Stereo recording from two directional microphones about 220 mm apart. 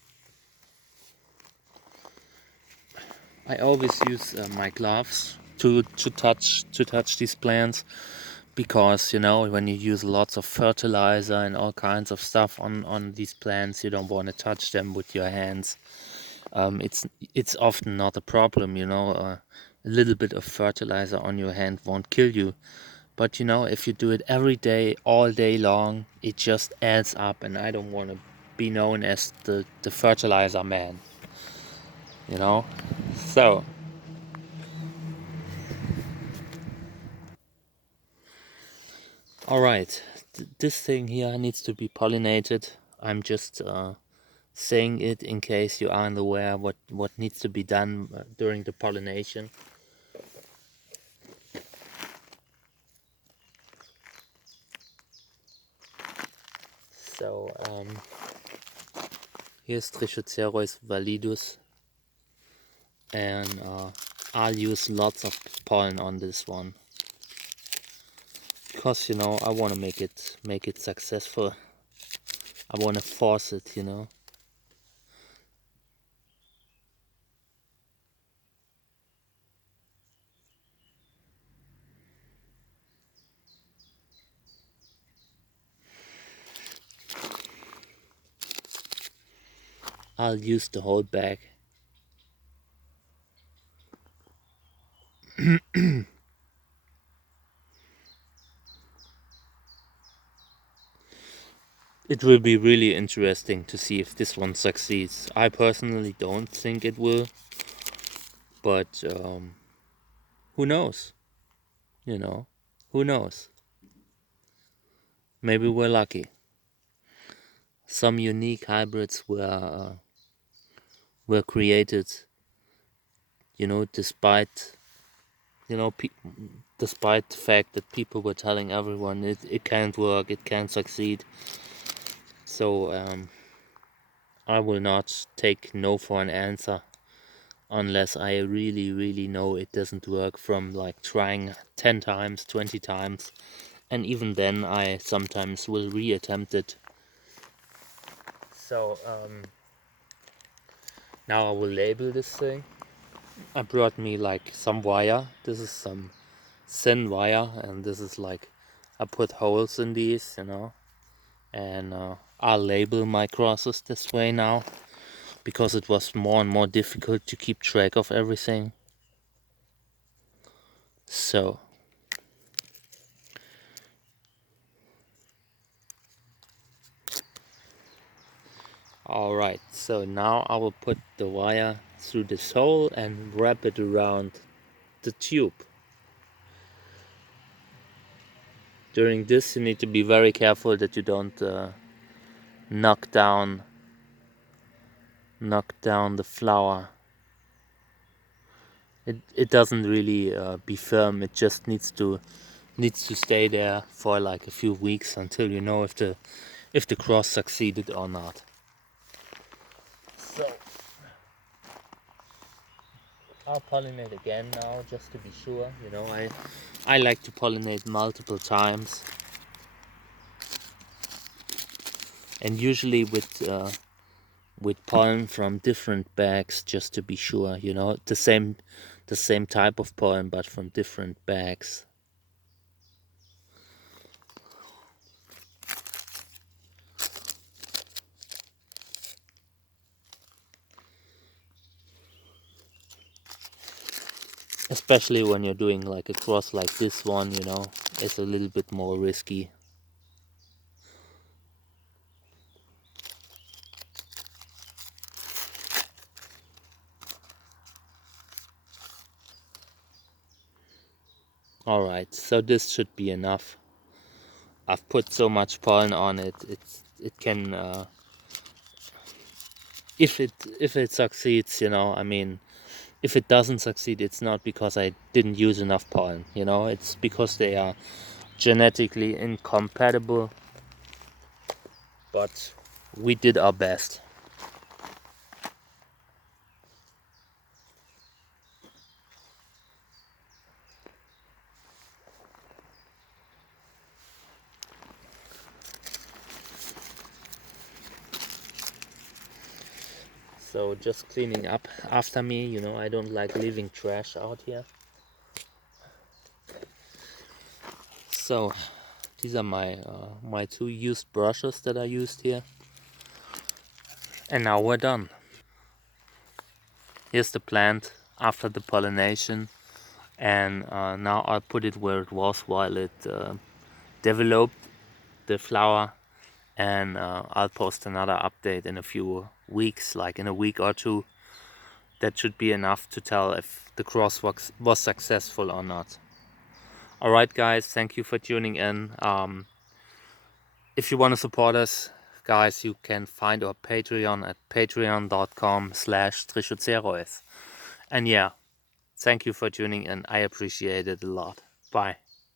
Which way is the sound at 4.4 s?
45° right (ahead or behind).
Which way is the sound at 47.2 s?
30° right (ahead or behind).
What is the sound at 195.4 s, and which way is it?
Speech, 10° right (ahead or behind).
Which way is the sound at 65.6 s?
35° right (ahead or behind).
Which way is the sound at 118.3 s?
45° right (ahead or behind).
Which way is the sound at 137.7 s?
35° right (ahead or behind).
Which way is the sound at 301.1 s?
50° right (ahead or behind).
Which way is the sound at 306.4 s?
45° right (ahead or behind).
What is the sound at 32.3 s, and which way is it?
Speech, 25° right (ahead or behind).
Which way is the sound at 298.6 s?
10° right (ahead or behind).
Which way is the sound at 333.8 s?
20° left (ahead or behind).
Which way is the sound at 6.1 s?
25° right (ahead or behind).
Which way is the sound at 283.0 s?
30° right (ahead or behind).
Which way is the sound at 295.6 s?
50° right (ahead or behind).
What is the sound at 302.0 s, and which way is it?
Speech, 70° right (ahead or behind).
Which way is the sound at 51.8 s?
5° right (ahead or behind).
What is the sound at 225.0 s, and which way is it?
Speech, 35° right (ahead or behind).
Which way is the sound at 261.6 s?
30° right (ahead or behind).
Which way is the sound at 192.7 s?
10° right (ahead or behind).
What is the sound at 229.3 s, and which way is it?
Speech, 60° right (ahead or behind).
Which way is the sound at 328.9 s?
5° left (ahead or behind).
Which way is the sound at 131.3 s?
15° right (ahead or behind).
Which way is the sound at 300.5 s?
50° right (ahead or behind).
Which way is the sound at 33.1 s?
25° right (ahead or behind).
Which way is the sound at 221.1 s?
20° right (ahead or behind).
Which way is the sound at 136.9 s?
60° right (ahead or behind).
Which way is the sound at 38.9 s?
30° right (ahead or behind).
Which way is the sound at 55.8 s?
5° right (ahead or behind).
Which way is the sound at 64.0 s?
20° right (ahead or behind).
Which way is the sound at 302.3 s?
45° right (ahead or behind).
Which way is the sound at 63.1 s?
30° right (ahead or behind).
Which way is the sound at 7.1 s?
35° right (ahead or behind).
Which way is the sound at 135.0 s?
65° right (ahead or behind).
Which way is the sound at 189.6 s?
35° right (ahead or behind).